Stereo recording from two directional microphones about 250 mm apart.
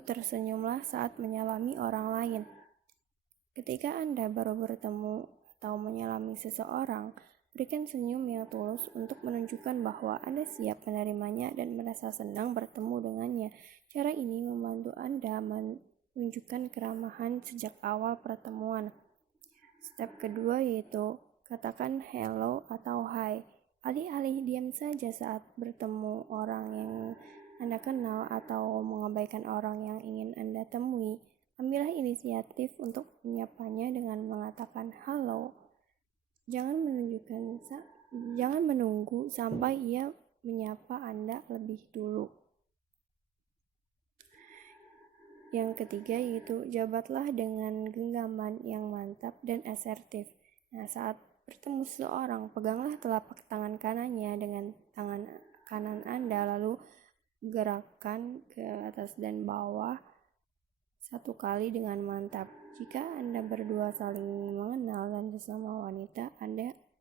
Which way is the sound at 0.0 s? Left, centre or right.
Right.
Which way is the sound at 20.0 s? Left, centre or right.
Right.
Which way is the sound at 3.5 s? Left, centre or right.
Right.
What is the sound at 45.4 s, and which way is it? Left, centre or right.
Speech, right.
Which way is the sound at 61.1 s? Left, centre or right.
Right.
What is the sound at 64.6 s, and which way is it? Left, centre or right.
Speech, right.